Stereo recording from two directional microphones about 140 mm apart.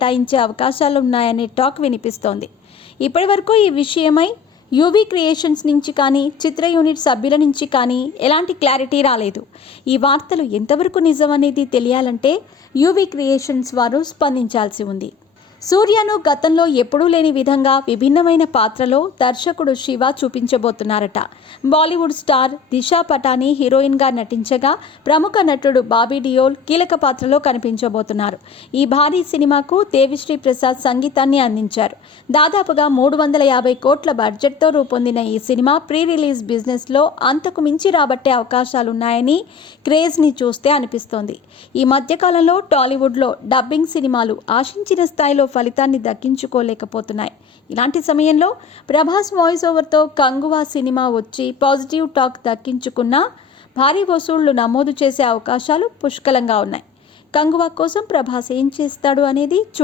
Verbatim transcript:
కేటాయించే అవకాశాలు ఉన్నాయనే టాక్ వినిపిస్తోంది. ఇప్పటి వరకు ఈ విషయమై యూవీ క్రియేషన్స్ నుంచి కానీ చిత్ర యూనిట్ సభ్యుల నుంచి కానీ ఎలాంటి క్లారిటీ రాలేదు. ఈ వార్తలు ఎంతవరకు నిజం అనేది తెలియాలంటే యూవీ క్రియేషన్స్ వారు స్పందించాల్సి ఉంది. సూర్యను గతంలో ఎప్పుడూ లేని విధంగా విభిన్నమైన పాత్రలో దర్శకుడు శివ చూపించబోతున్నారట. బాలీవుడ్ స్టార్ దిశా పటాని హీరోయిన్గా నటించగా ప్రముఖ నటుడు బాబీ డియోల్ కీలక పాత్రలో కనిపించబోతున్నారు. ఈ భారీ సినిమాకు దేవిశ్రీ ప్రసాద్ సంగీతాన్ని అందించారు. దాదాపుగా మూడు వందల యాభై కోట్ల బడ్జెట్తో రూపొందిన ఈ సినిమా ప్రీ రిలీజ్ బిజినెస్లో అంతకు మించి రాబట్టే అవకాశాలున్నాయని క్రేజ్ని చూస్తే అనిపిస్తోంది. ఈ మధ్యకాలంలో టాలీవుడ్లో డబ్బింగ్ సినిమాలు ఆశించిన స్థాయిలో ఫలితాన్ని దక్కించుకోలేకపోతున్నాయి. ఇలాంటి సమయంలో ప్రభాస్ వాయిస్ ఓవర్తో కంగువా సినిమా వచ్చి పాజిటివ్ టాక్ దక్కించుకున్న భారీ వసూళ్లు నమోదు చేసే అవకాశాలు పుష్కలంగా ఉన్నాయి. కంగువా కోసం ప్రభాస్ ఏం చేస్తాడు అనేది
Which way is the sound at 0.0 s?
40° left (ahead or behind).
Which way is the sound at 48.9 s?
30° left (ahead or behind).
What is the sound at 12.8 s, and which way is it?
A woman's voice, 25° left (ahead or behind).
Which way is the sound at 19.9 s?
40° left (ahead or behind).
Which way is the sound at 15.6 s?
25° left (ahead or behind).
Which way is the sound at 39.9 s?
30° left (ahead or behind).